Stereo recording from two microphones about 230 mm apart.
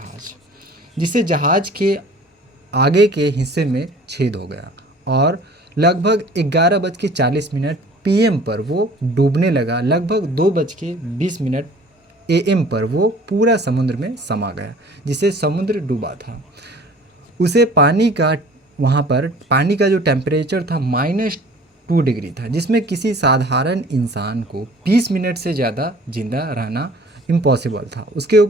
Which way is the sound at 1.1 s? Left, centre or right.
Right.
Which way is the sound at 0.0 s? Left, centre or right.
Right.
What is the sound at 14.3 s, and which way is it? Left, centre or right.
Speech, right.